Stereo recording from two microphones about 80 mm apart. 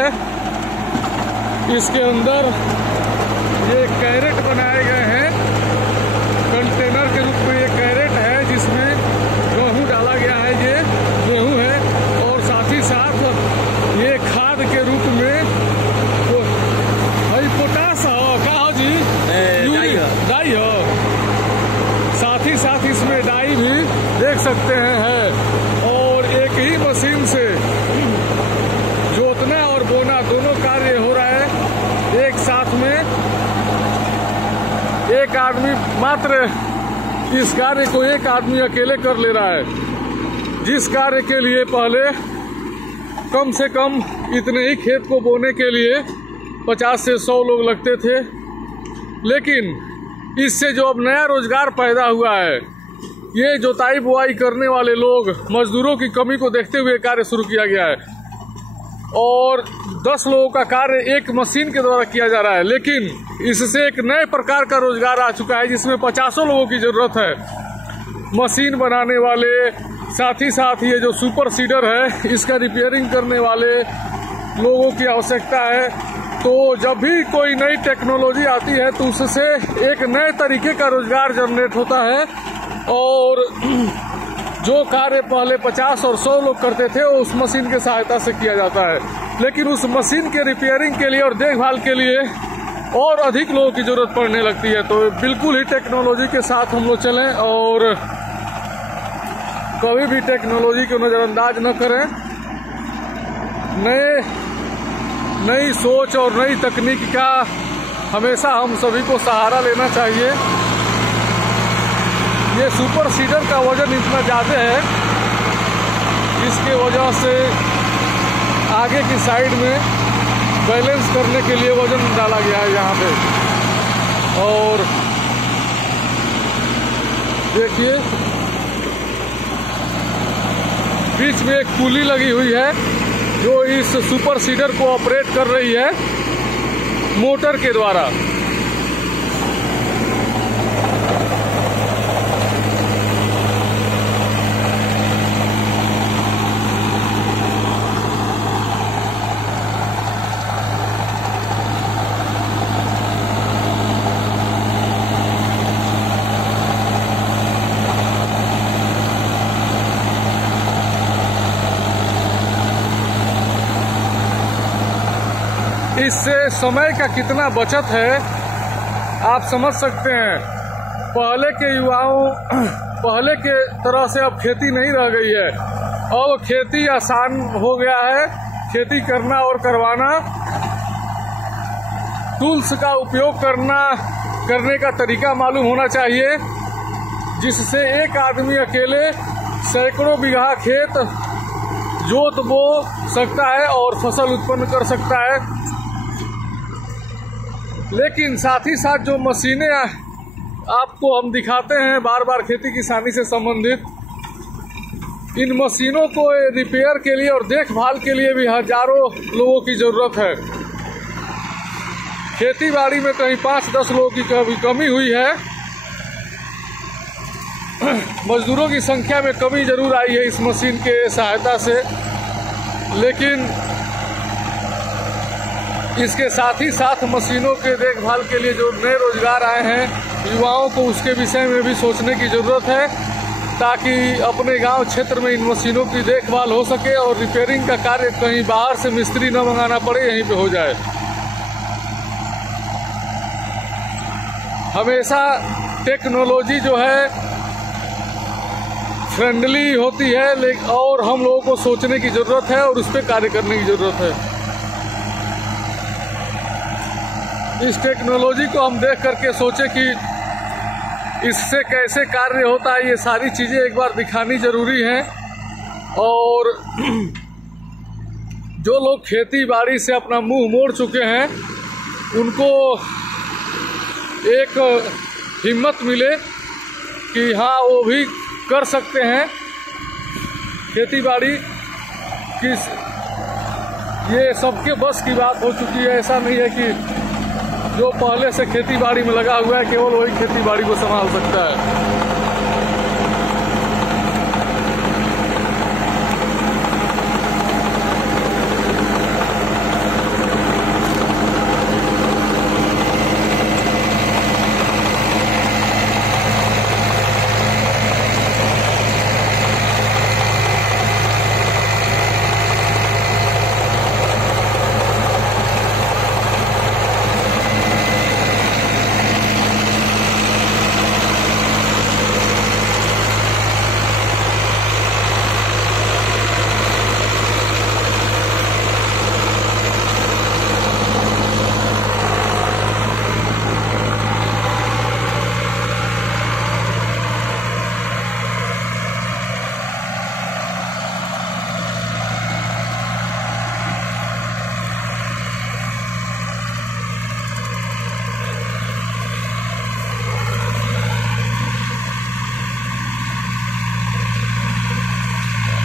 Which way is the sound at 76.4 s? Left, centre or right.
Left.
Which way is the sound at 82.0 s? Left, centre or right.
Left.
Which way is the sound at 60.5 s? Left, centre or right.
Centre.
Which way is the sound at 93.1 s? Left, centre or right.
Centre.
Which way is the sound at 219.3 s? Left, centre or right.
Centre.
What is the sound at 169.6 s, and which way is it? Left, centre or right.
Speech, left.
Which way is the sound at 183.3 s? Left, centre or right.
Centre.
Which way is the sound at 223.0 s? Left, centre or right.
Centre.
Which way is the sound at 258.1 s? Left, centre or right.
Centre.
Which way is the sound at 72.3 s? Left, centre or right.
Left.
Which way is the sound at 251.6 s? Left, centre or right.
Centre.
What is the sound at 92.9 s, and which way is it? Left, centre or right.
Speech, left.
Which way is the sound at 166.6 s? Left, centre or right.
Centre.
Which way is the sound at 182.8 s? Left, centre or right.
Left.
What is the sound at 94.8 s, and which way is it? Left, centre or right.
Speech, centre.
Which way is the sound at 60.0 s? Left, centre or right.
Left.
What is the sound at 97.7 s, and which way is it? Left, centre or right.
Speech, centre.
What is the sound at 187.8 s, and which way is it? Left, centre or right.
Speech, left.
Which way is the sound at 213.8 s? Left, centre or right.
Centre.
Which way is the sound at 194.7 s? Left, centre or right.
Centre.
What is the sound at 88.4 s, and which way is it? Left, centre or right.
Speech, left.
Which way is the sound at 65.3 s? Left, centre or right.
Left.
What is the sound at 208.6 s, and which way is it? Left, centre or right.
A man's voice, centre.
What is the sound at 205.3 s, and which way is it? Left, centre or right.
A man's voice, centre.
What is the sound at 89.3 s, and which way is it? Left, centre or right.
Speech, left.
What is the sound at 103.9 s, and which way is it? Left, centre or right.
A man's voice, left.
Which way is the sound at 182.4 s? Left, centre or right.
Left.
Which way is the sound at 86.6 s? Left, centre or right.
Left.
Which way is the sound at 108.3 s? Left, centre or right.
Left.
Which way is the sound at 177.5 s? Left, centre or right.
Left.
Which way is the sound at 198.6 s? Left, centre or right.
Centre.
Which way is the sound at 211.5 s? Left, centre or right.
Centre.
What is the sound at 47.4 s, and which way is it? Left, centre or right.
Speech, centre.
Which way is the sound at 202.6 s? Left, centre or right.
Left.